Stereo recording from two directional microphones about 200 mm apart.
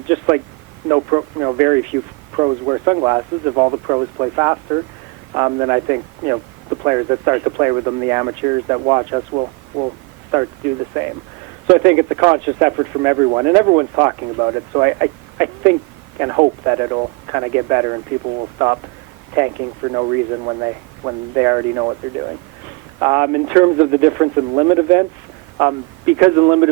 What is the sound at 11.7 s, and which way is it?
Speech, 15° right (ahead or behind).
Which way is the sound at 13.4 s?
20° right (ahead or behind).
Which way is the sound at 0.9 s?
20° right (ahead or behind).